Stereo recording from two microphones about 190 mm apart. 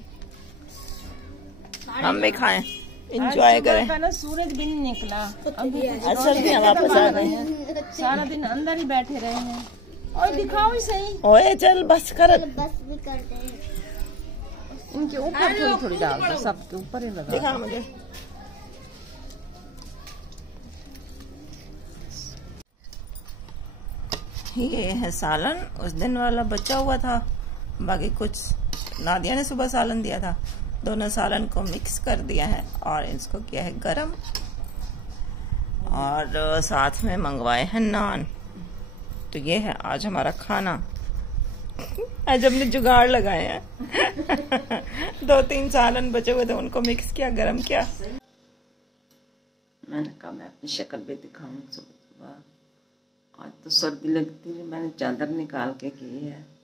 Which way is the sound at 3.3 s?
25° left (ahead or behind).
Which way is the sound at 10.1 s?
15° right (ahead or behind).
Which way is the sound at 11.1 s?
35° left (ahead or behind).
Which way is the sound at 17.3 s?
20° left (ahead or behind).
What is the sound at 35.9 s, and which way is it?
A woman's voice, 15° left (ahead or behind).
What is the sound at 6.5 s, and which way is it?
A woman's voice, 35° left (ahead or behind).